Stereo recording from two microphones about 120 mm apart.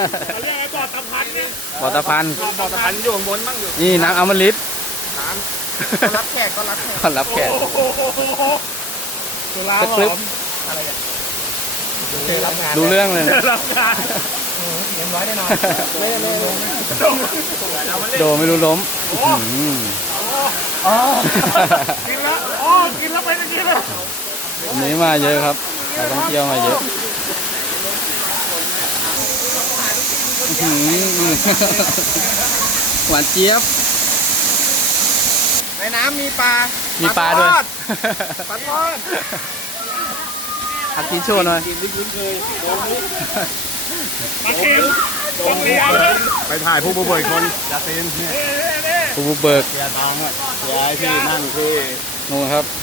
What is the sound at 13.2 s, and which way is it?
Speech, 30° left (ahead or behind).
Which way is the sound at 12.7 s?
10° left (ahead or behind).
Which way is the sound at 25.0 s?
10° left (ahead or behind).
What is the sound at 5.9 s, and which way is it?
Speech, 10° left (ahead or behind).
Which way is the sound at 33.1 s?
45° left (ahead or behind).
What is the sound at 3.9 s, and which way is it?
Speech, 10° left (ahead or behind).